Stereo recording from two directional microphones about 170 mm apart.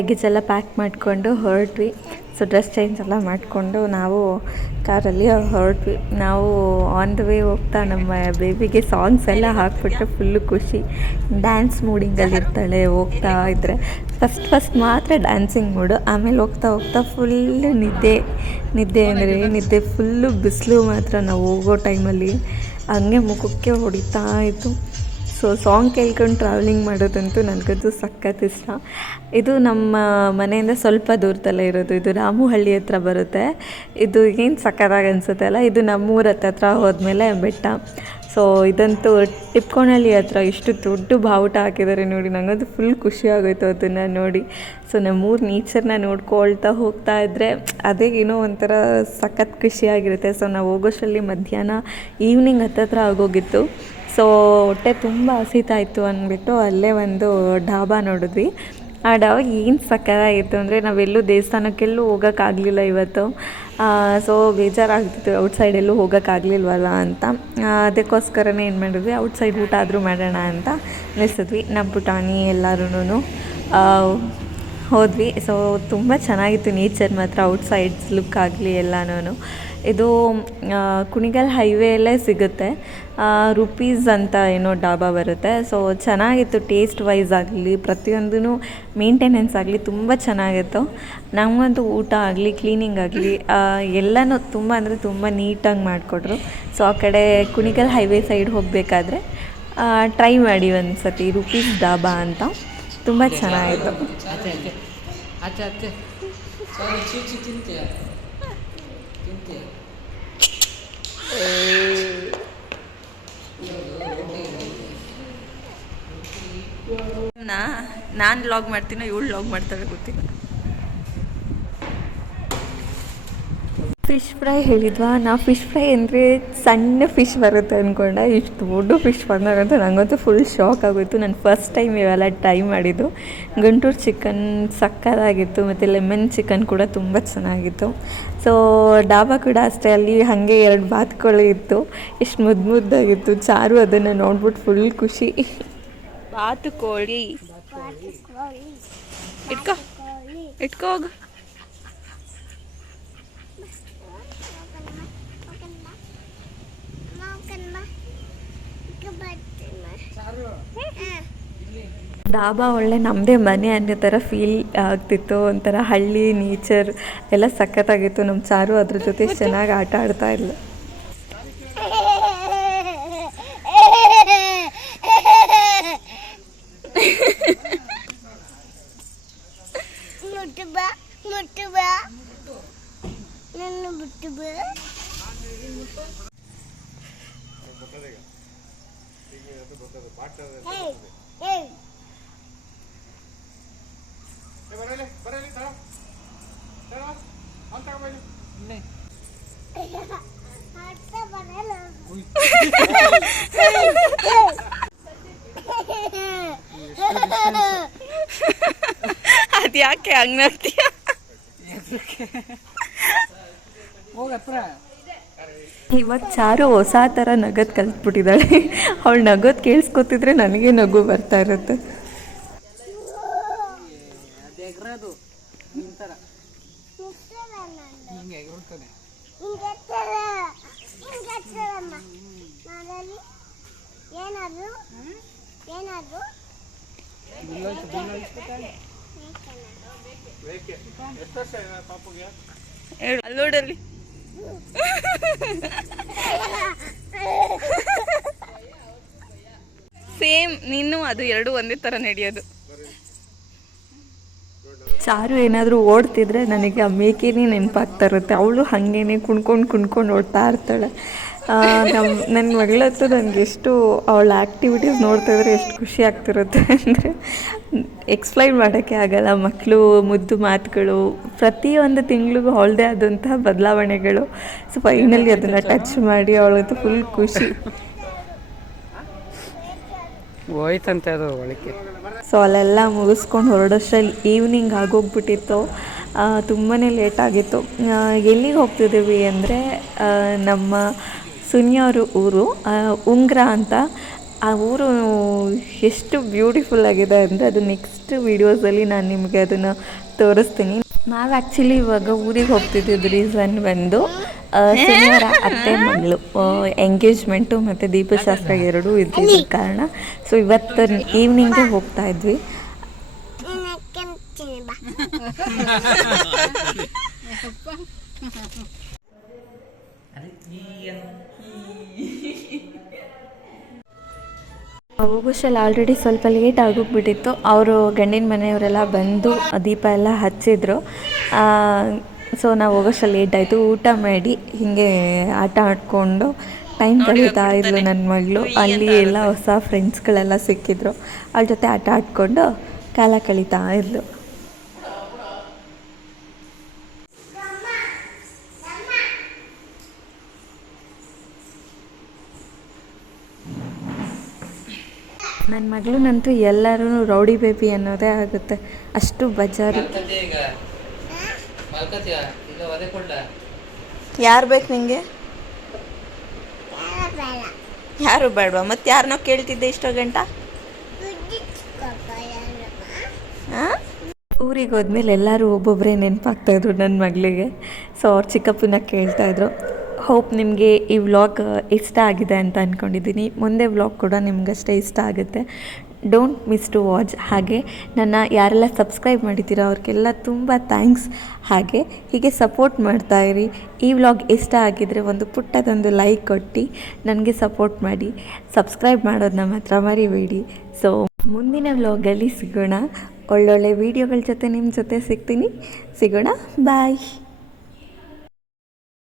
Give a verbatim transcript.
Luggage ಎಲ್ಲ pack ಮಾಡಿಕೊಂಡು ಹೊರಟ್ವಿ. ಸೊ ಡ್ರೆಸ್ ಚೇಂಜ್ ಎಲ್ಲ ಮಾಡಿಕೊಂಡು ನಾವು ಕಾರಲ್ಲಿ ಹೊರಟ್ವಿ. ನಾವು ಆನ್ ದ ವೇ ಹೋಗ್ತಾ ನಮ್ಮ ಬೇಬಿಗೆ ಸಾಂಗ್ಸ್ ಎಲ್ಲ ಹಾಕ್ಬಿಟ್ರೆ ಫುಲ್ಲು ಖುಷಿ. ಡ್ಯಾನ್ಸ್ ಮೂಡಿಂಗಲ್ಲಿ ಇರ್ತಾಳೆ ಹೋಗ್ತಾ ಇದ್ದರೆ. ಫಸ್ಟ್ ಫಸ್ಟ್ ಮಾತ್ರ ಡ್ಯಾನ್ಸಿಂಗ್ ಮೂಡು, ಆಮೇಲೆ ಹೋಗ್ತಾ ಹೋಗ್ತಾ ಫುಲ್ಲು ನಿದ್ದೆ ನಿದ್ದೆ ಅಂದರೆ ನಿದ್ದೆ ಫುಲ್ಲು ಬಿಸಿಲು ಮಾತ್ರ ನಾವು ಹೋಗೋ ಟೈಮಲ್ಲಿ ಹಂಗೆ ಮುಖಕ್ಕೆ ಹೊಡಿತಾ ಇತ್ತು. ಸೊ ಸಾಂಗ್ ಕೇಳ್ಕೊಂಡು ಟ್ರಾವೆಲಿಂಗ್ ಮಾಡೋದಂತೂ ನನಗದು ಸಖತ್ ಇಷ್ಟ. ಇದು ನಮ್ಮ ಮನೆಯಿಂದ ಸ್ವಲ್ಪ ದೂರದಲ್ಲೇ ಇರೋದು. ಇದು ರಾಮುಹಳ್ಳಿ ಹತ್ರ ಬರುತ್ತೆ. ಇದು ಏನು ಸಖತ್ತಾಗಿ ಅನಿಸುತ್ತೆ ಅಲ್ಲ. ಇದು ನಮ್ಮೂರ ಹತ್ರ ಹೋದ್ಮೇಲೆ ಬೆಟ್ಟ. ಸೊ ಇದಂತೂ ಟಿಪ್ಕೋನಹಳ್ಳಿ ಹತ್ರ ಇಷ್ಟು ದೊಡ್ಡ ಬಾವುಟ ಹಾಕಿದ್ದಾರೆ ನೋಡಿ. ನನಗದು ಫುಲ್ ಖುಷಿ ಆಗೋಯ್ತು ಅದನ್ನು ನೋಡಿ. ಸೊ ನಮ್ಮೂರ ನೇಚರ್ನ ನೋಡ್ಕೊಳ್ತಾ ಹೋಗ್ತಾ ಇದ್ದರೆ ಅದೇ ಏನೋ ಒಂಥರ ಸಖತ್ ಖುಷಿಯಾಗಿರುತ್ತೆ. ಸೊ ನಾವು ಹೋಗೋಷ್ಟರಲ್ಲಿ ಮಧ್ಯಾಹ್ನ ಈವ್ನಿಂಗ್ ಹತ್ತತ್ರ ಆಗೋಗಿತ್ತು. ಸೊ ಹೊಟ್ಟೆ ತುಂಬ ಹಸಿತಾಯಿತ್ತು ಅಂದ್ಬಿಟ್ಟು ಅಲ್ಲೇ ಒಂದು ಢಾಬಾ ನೋಡಿದ್ವಿ. ಆ ಡಾಬಾ ಏನು ಸಕ್ಕತ್ತಾಗಿತ್ತು ಅಂದರೆ ನಾವೆಲ್ಲೂ ದೇವಸ್ಥಾನಕ್ಕೆಲ್ಲೂ ಹೋಗೋಕ್ಕಾಗಲಿಲ್ಲ ಇವತ್ತು. ಸೊ ಬೇಜಾರಾಗ್ತಿತ್ತು ಔಟ್ಸೈಡೆಲ್ಲೂ ಹೋಗೋಕ್ಕಾಗಲಿಲ್ವಲ್ಲ ಅಂತ. ಅದಕ್ಕೋಸ್ಕರನೇ ಏನು ಮಾಡಿದ್ವಿ, ಔಟ್ಸೈಡ್ ಊಟ ಆದರೂ ಮಾಡೋಣ ಅಂತ ನಿಲ್ಲಿಸಿದ್ವಿ. ನಮ್ಮ ಪುಟಾಣಿ ಎಲ್ಲರೂ ಹೋದ್ವಿ. ಸೊ ತುಂಬ ಚೆನ್ನಾಗಿತ್ತು ನೇಚರ್ ಮಾತ್ರ, ಔಟ್ಸೈಡ್ಸ್ ಲುಕ್ ಆಗಲಿ ಎಲ್ಲನೂ. ಇದು ಕುಣಿಗಲ್ ಹೈವೇಯಲ್ಲೇ ಸಿಗುತ್ತೆ. ರುಪೀಸ್ ಅಂತ ಏನೋ ಡಾಬಾ ಬರುತ್ತೆ. ಸೊ ಚೆನ್ನಾಗಿತ್ತು, ಟೇಸ್ಟ್ ವೈಸ್ ಆಗಲಿ ಪ್ರತಿಯೊಂದೂ ಮೇಂಟೆನೆನ್ಸ್ ಆಗಲಿ ತುಂಬ ಚೆನ್ನಾಗಿತ್ತು. ನಮಗಂತೂ ಊಟ ಆಗಲಿ ಕ್ಲೀನಿಂಗ್ ಆಗಲಿ ಎಲ್ಲನೂ ತುಂಬ ಅಂದರೆ ತುಂಬ ನೀಟಾಗಿ ಮಾಡಿಕೊಟ್ರು. ಸೊ ಆ ಕಡೆ ಕುಣಿಗಲ್ ಹೈವೇ ಸೈಡ್ ಹೋಗಬೇಕಾದ್ರೆ ಟ್ರೈ ಮಾಡಿ ಒಂದು ಸತಿ ರುಪೀಸ್ ಡಾಬಾ ಅಂತ, ತುಂಬ ಚೆನ್ನಾಗಿತ್ತು. ನಾ ನಾನು ಲಾಗ್ ಮಾಡ್ತೀನೋ ಇವಳು ಲಾಗ್ ಮಾಡ್ತಾಳೆ ಗೊತ್ತಿಲ್ಲ. ಫಿಶ್ ಫ್ರೈ ಹೇಳಿದ್ವಾ, ನಾ ಫಿಶ್ ಫ್ರೈ ಅಂದರೆ ಸಣ್ಣ ಫಿಶ್ ಬರುತ್ತೆ ಅಂದ್ಕೊಂಡೆ. ಇಷ್ಟು ದೊಡ್ಡ ಫಿಶ್ ಬಂದಾಗಂತೂ ನನಗಂತೂ ಫುಲ್ ಶಾಕ್ ಆಗೋಯಿತು. ನಾನು ಫಸ್ಟ್ ಟೈಮ್ ಇವೆಲ್ಲ ಟ್ರೈ ಮಾಡಿದ್ದು. ಗುಂಟೂರು ಚಿಕನ್ ಸಕ್ಕತ್ತಾಗಿತ್ತು ಮತ್ತು ಲೆಮನ್ ಚಿಕನ್ ಕೂಡ ತುಂಬ ಚೆನ್ನಾಗಿತ್ತು. ಸೊ ಡಾಬಾ ಕೂಡ ಅಷ್ಟೇ, ಅಲ್ಲಿ ಹಾಗೆ ಎರಡು ಬಾತುಗಳು ಇತ್ತು, ಎಷ್ಟು ಮುದ್ದು ಮುದ್ದಾಗಿತ್ತು. ಚಾರು ಅದನ್ನು ನೋಡ್ಬಿಟ್ಟು ಫುಲ್ ಖುಷಿ. ಬಾತುಕೋಳಿ ಇಟ್ಕೋ ಇಟ್ಕೋಗ ಡಾಬಾ ಒಳ್ಳೆ ನಮ್ಮದೇ ಮನೆ ಅನ್ನೋ ಥರ ಫೀಲ್ ಆಗ್ತಿತ್ತು. ಒಂಥರ ಹಳ್ಳಿ ನೇಚರ್ ಎಲ್ಲ ಸಖತ್ತಾಗಿತ್ತು. ನಮ್ಮ ಚಾರು ಅದ್ರ ಜೊತೆ ಚೆನ್ನಾಗಿ ಆಟ ಆಡ್ತಾ ಇದ್ಲು. ಅದ್ಯಾಕೆ ಹಂಗ್ ನಗ್ತೀಯ? ಇವತ್ತು ಚಾರು ಹೊಸ ಥರ ನಗದು ಕಲ್ತ್ಬಿಟ್ಟಿದ್ದಾಳೆ. ಅವಳು ನಗೋದು ಕೇಳಿಸ್ಕೊತಿದ್ರೆ ನನಗೆ ನಗು ಬರ್ತಾ ಇರುತ್ತೆ. ಅಲ್ಲೋಡಲ್ಲಿ ಸೇಮ್ ನೀನು ಅದು ಎರಡು ಒಂದೇ ಥರ ನಡೆಯೋದು. ಚಾರು ಏನಾದರೂ ಓಡ್ತಿದ್ರೆ ನನಗೆ ಆ ಮೇಕೆನೇ ನೆನಪಾಗ್ತಾ ಇರುತ್ತೆ. ಅವಳು ಹಾಗೇನೆ ಕುಣ್ಕೊಂಡು ಕುಣ್ಕೊಂಡು ಓಡ್ತಾ ಇರ್ತಾಳೆ. ನಮ್ಮ ನನ್ನ ಮಗಳಂತೂ ನನಗೆ ಎಷ್ಟು ಅವಳ ಆ್ಯಕ್ಟಿವಿಟೀಸ್ ನೋಡ್ತಾಯಿದ್ರೆ ಎಷ್ಟು ಖುಷಿ ಆಗ್ತಿರುತ್ತೆ ಅಂದರೆ ಎಕ್ಸ್ಪ್ಲೈನ್ ಮಾಡೋಕ್ಕೆ ಆಗಲ್ಲ. ಮಕ್ಕಳು ಮುದ್ದು ಮಾತುಗಳು, ಪ್ರತಿಯೊಂದು ತಿಂಗಳಿಗೂ ಅವಳದೇ ಆದಂತಹ ಬದಲಾವಣೆಗಳು. ಸೊ ಫೈನಲಿ ಅದನ್ನು ಟಚ್ ಮಾಡಿ ಅವಳಂತೂ ಫುಲ್ ಖುಷಿ ಹೋಯ್ತಂತೆ ಅದು ಒಳಕ್ಕೆ. ಸೊ ಅಲ್ಲೆಲ್ಲ ಮುಗಿಸ್ಕೊಂಡು ಹೊರಡೋಷ್ಟರಲ್ಲಿ ಈವ್ನಿಂಗ್ ಆಗೋಗ್ಬಿಟ್ಟಿತ್ತು. ತುಂಬಾ ಲೇಟಾಗಿತ್ತು. ಎಲ್ಲಿಗೆ ಹೋಗ್ತಿದ್ದೀವಿ ಅಂದರೆ ನಮ್ಮ ಸುನಿಯವರು ಊರು ಉಂಗ್ರ ಅಂತ. ಆ ಊರು ಎಷ್ಟು ಬ್ಯೂಟಿಫುಲ್ ಆಗಿದೆ ಅಂದರೆ ಅದು ನೆಕ್ಸ್ಟ್ ವೀಡಿಯೋಸಲ್ಲಿ ನಾನು ನಿಮಗೆ ಅದನ್ನು ತೋರಿಸ್ತೀನಿ. ನಾವು ಆ್ಯಕ್ಚುಲಿ ಇವಾಗ ಊರಿಗೆ ಹೋಗ್ತಿದ್ದಿದ್ದು ರೀಸನ್ ಬಂದು ಸುನಿಯವರ ಅತ್ತೆ ಮಗಳು ಎಂಗೇಜ್ಮೆಂಟು ಮತ್ತು ದೀಪಶಾಸ್ತ್ರ ಎರಡೂ ಇದ್ದಿದ್ದ ಕಾರಣ. ಸೊ ಇವತ್ತು ಈವ್ನಿಂಗೇ ಹೋಗ್ತಾ ಇದ್ವಿ. ಹೋಗೋಷ್ಟಲ್ಲಿ ಆಲ್ರೆಡಿ ಸ್ವಲ್ಪ ಲೇಟ್ ಆಗೋಗ್ಬಿಟ್ಟಿತ್ತು. ಅವರು ಗಂಡಿನ ಮನೆಯವರೆಲ್ಲ ಬಂದು ದೀಪ ಎಲ್ಲ ಹಚ್ಚಿದ್ರು. ಸೊ ನಾವು ಹೋಗೋಷ್ಟಲ್ಲಿ ಲೇಟ್ ಆಯಿತು. ಊಟ ಮಾಡಿ ಹೀಗೆ ಆಟ ಆಡಿಕೊಂಡು ಟೈಮ್ ಕಳೀತಾ ಇದ್ಲು ನನ್ನ ಮಗಳು. ಅಲ್ಲಿ ಎಲ್ಲ ಹೊಸ ಫ್ರೆಂಡ್ಸ್ಗಳೆಲ್ಲ ಸಿಕ್ಕಿದ್ರು. ಅವ್ರ ಜೊತೆ ಆಟ ಆಡಿಕೊಂಡು ಕಾಲ ಕಳೀತಾ ಇದ್ಲು. ನನ್ನ ಮಗಳನ್ನಂತೂ ಎಲ್ಲರೂ ರೌಡಿ ಬೇಬಿ ಅನ್ನೋದೇ ಆಗುತ್ತೆ, ಅಷ್ಟು ಬಜಾರು. ಯಾರು ಬೇಕು ನಿಂಗೆ? ಯಾರು ಬೇಡವಾ? ಮತ್ತೆ ಯಾರನ್ನೋ ಕೇಳ್ತಿದ್ದೆ ಇಷ್ಟೋ ಗಂಟ? ಊರಿಗೆ ಹೋದ್ಮೇಲೆ ಎಲ್ಲರೂ ಒಬ್ಬೊಬ್ಬರೇ ನೆನಪಾಗ್ತಾಯಿದ್ರು ನನ್ನ ಮಗಳಿಗೆ. ಸೊ ಅವ್ರು ಚಿಕ್ಕಪ್ಪನ ಕೇಳ್ತಾಯಿದ್ರು. ಹೋಪ್ ನಿಮಗೆ ಈ ವ್ಲಾಗ್ ಇಷ್ಟ ಆಗಿದೆ ಅಂತ ಅಂದ್ಕೊಂಡಿದ್ದೀನಿ. ಮುಂದೆ ವ್ಲಾಗ್ ಕೂಡ ನಿಮಗಷ್ಟೇ ಇಷ್ಟ ಆಗುತ್ತೆ. Don't miss to watch. ಹಾಗೆ ನನ್ನ ಯಾರೆಲ್ಲ ಸಬ್ಸ್ಕ್ರೈಬ್ ಮಾಡಿದ್ದೀರೋ ಅವ್ರಿಗೆಲ್ಲ ತುಂಬ ಥ್ಯಾಂಕ್ಸ್. ಹಾಗೆ ಹೀಗೆ ಸಪೋರ್ಟ್ ಮಾಡ್ತಾಯಿರಿ. ಈ ವ್ಲಾಗ್ ಇಷ್ಟ ಆಗಿದ್ದರೆ ಒಂದು ಪುಟ್ಟದೊಂದು ಲೈಕ್ ಕೊಟ್ಟು ನನಗೆ ಸಪೋರ್ಟ್ ಮಾಡಿ. ಸಬ್ಸ್ಕ್ರೈಬ್ ಮಾಡೋದನ್ನ ಮಾತ್ರ ಮರಿಬೇಡಿ. ಸೊ ಮುಂದಿನ ವ್ಲಾಗಲ್ಲಿ ಸಿಗೋಣ. ಒಳ್ಳೊಳ್ಳೆ ವೀಡಿಯೋಗಳ ಜೊತೆ ನಿಮ್ಮ ಜೊತೆ ಸಿಗ್ತೀನಿ. ಸಿಗೋಣ. ಬಾಯ್.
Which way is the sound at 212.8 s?
10° left (ahead or behind).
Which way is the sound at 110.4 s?
30° left (ahead or behind).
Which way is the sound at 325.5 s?
5° right (ahead or behind).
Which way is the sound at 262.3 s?
5° right (ahead or behind).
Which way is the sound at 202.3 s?
10° left (ahead or behind).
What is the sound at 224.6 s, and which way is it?
Cricket, 15° right (ahead or behind).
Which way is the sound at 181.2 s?
15° left (ahead or behind).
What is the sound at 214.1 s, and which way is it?
Speech, 30° left (ahead or behind).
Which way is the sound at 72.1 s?
15° right (ahead or behind).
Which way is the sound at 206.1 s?
15° right (ahead or behind).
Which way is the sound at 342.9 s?
30° right (ahead or behind).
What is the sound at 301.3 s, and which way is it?
A woman's voice, 5° right (ahead or behind).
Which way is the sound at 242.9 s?
10° left (ahead or behind).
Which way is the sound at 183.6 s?
5° left (ahead or behind).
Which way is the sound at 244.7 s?
15° left (ahead or behind).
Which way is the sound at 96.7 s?
5° right (ahead or behind).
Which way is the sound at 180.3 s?
15° left (ahead or behind).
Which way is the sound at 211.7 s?
40° left (ahead or behind).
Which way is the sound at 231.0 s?
Centre (ahead or behind).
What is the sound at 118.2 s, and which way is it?
A man's voice, 5° left (ahead or behind).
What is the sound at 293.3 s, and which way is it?
Speech, 10° right (ahead or behind).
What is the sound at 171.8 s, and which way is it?
Laughter, centre (ahead or behind).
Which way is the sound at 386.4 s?
10° right (ahead or behind).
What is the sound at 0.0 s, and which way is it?
A woman's voice, 5° right (ahead or behind).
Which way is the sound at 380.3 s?
Centre (ahead or behind).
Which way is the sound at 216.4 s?
10° right (ahead or behind).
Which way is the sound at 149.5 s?
Centre (ahead or behind).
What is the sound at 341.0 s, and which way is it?
A woman's voice, 15° right (ahead or behind).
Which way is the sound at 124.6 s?
15° right (ahead or behind).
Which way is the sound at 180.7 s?
30° left (ahead or behind).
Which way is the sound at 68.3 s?
15° right (ahead or behind).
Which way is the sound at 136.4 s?
5° right (ahead or behind).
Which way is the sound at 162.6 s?
5° right (ahead or behind).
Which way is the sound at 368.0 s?
5° left (ahead or behind).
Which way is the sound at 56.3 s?
20° right (ahead or behind).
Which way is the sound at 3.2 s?
20° right (ahead or behind).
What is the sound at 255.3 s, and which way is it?
A woman's voice, 5° right (ahead or behind).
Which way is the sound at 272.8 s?
10° right (ahead or behind).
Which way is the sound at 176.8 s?
15° right (ahead or behind).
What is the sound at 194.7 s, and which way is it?
Speech, 30° right (ahead or behind).